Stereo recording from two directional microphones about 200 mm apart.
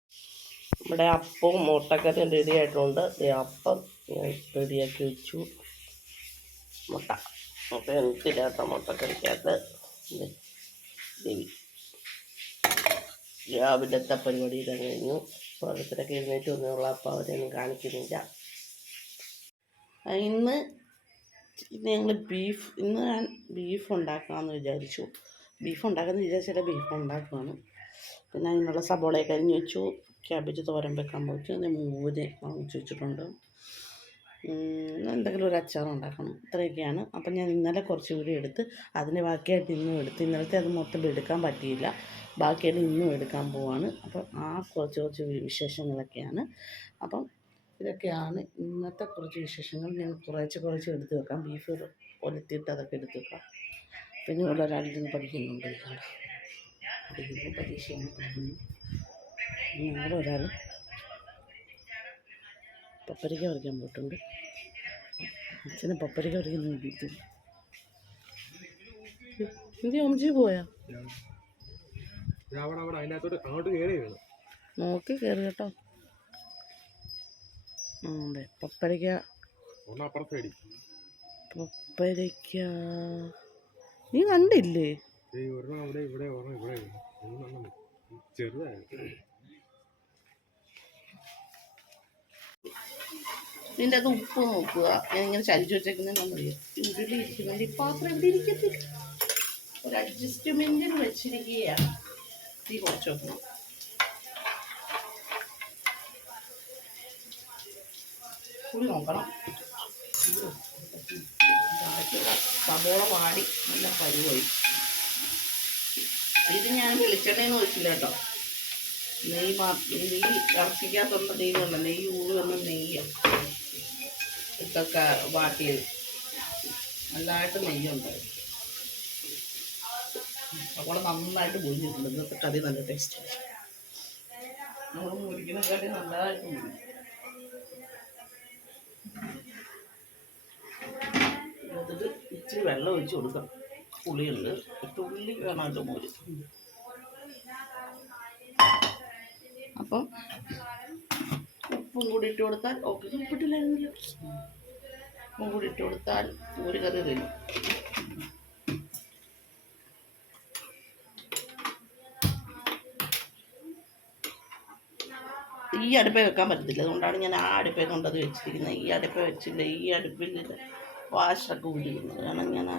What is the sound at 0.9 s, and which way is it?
Speech, 5° right (ahead or behind).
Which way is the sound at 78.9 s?
15° left (ahead or behind).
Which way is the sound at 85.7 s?
45° left (ahead or behind).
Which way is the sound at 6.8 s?
Centre (ahead or behind).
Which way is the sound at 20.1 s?
Centre (ahead or behind).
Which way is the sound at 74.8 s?
10° left (ahead or behind).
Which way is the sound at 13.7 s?
5° right (ahead or behind).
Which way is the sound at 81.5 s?
15° left (ahead or behind).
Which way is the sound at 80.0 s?
50° left (ahead or behind).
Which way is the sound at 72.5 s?
55° left (ahead or behind).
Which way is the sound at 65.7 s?
10° left (ahead or behind).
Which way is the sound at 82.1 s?
10° left (ahead or behind).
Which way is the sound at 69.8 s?
10° left (ahead or behind).